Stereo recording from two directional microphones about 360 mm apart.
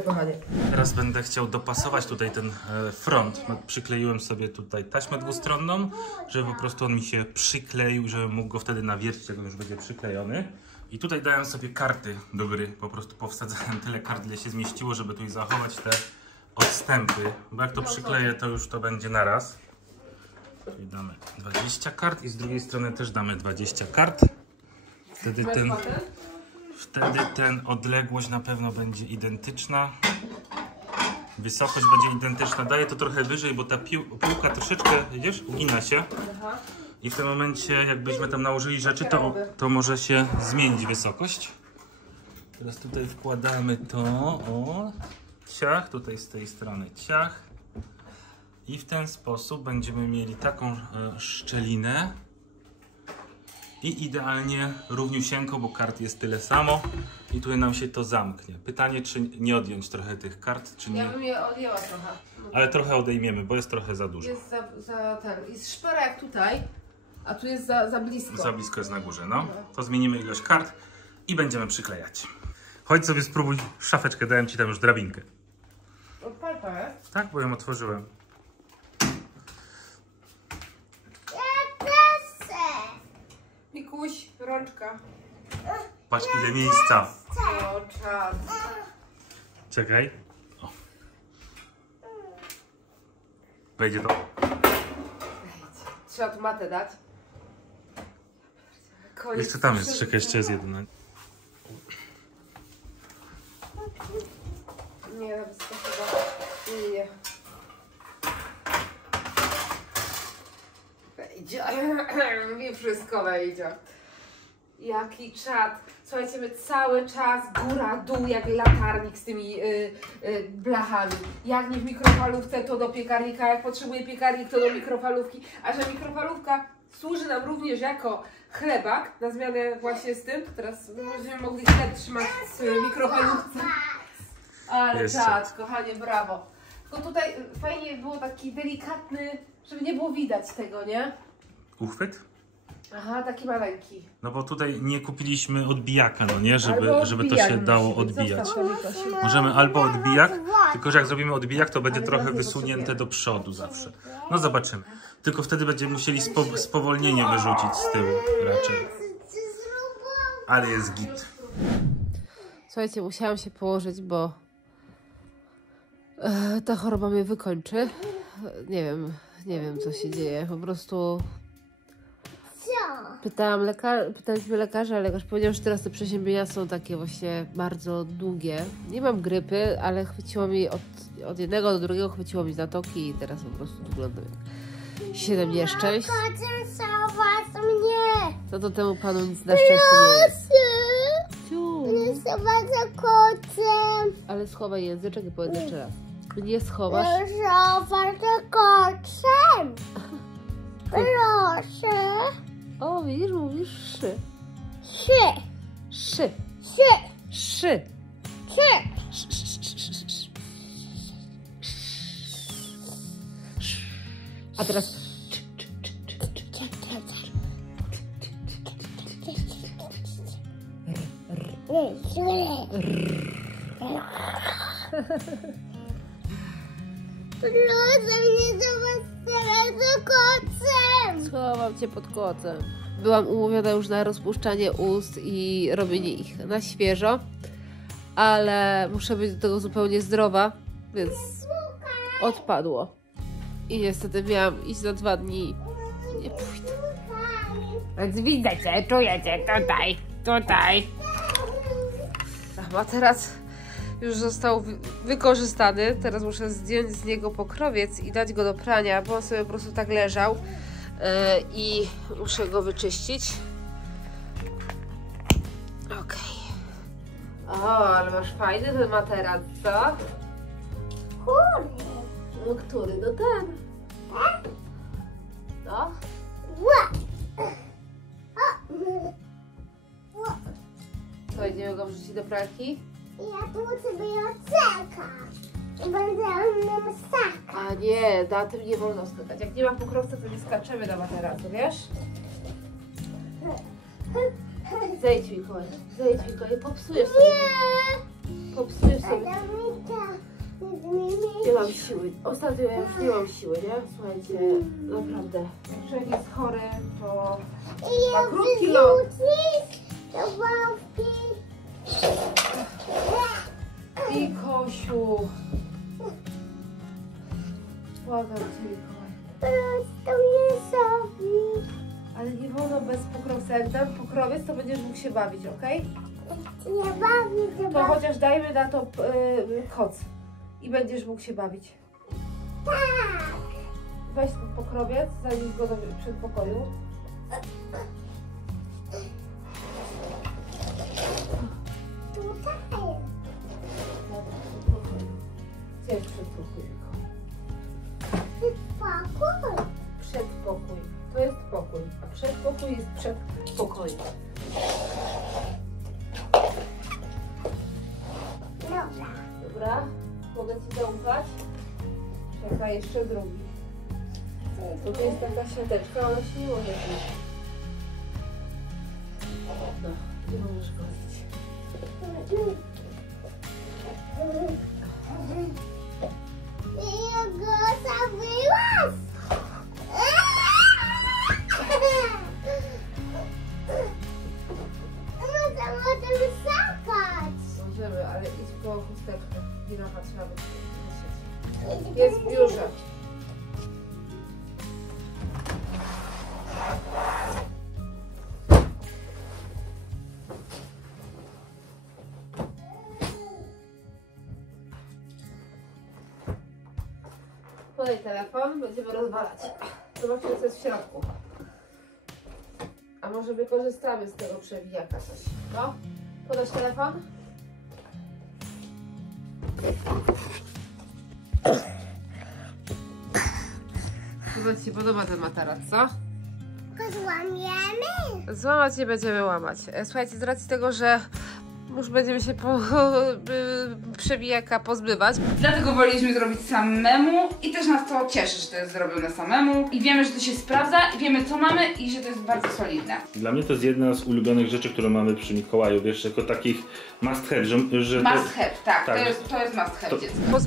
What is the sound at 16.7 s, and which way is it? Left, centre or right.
Speech, centre.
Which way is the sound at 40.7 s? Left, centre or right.
Right.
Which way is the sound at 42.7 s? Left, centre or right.
Right.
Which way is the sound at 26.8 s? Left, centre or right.
Centre.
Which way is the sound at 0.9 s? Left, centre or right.
Centre.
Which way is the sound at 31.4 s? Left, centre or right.
Centre.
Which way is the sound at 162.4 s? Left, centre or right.
Centre.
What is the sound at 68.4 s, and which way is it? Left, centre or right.
Speech, centre.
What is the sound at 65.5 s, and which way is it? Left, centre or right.
A woman's voice, left.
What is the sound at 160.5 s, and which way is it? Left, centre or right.
A man's voice, centre.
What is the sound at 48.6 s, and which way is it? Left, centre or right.
Speech, centre.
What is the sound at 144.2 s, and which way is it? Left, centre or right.
A man's voice, centre.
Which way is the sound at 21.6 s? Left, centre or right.
Centre.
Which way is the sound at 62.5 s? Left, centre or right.
Right.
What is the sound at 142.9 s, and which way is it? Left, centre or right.
A woman's voice, centre.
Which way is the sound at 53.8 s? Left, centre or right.
Centre.